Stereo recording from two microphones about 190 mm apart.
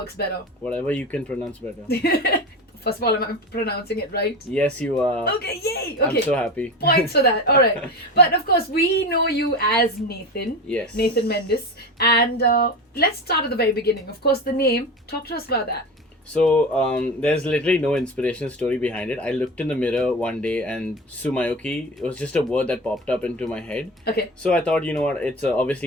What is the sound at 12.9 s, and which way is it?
A woman's voice, 55° left (ahead or behind).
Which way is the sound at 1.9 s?
55° left (ahead or behind).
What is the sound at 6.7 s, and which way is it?
A woman's voice, 55° left (ahead or behind).